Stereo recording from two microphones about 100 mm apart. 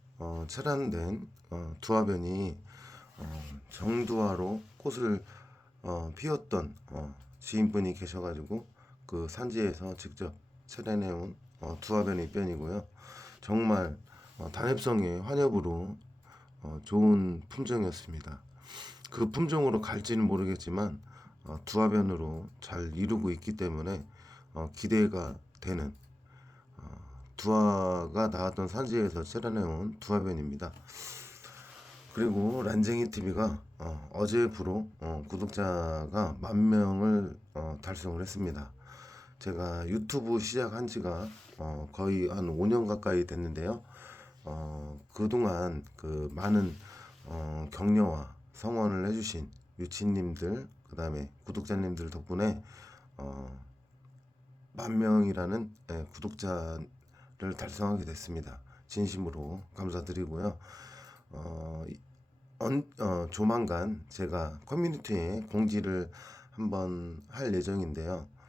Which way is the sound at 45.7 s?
30° right (ahead or behind).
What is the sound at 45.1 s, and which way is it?
Speech, 30° right (ahead or behind).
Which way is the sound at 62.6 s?
35° right (ahead or behind).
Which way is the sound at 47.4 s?
35° right (ahead or behind).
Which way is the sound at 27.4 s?
35° right (ahead or behind).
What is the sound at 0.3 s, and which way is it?
Speech, 35° right (ahead or behind).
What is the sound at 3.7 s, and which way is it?
Speech, 20° right (ahead or behind).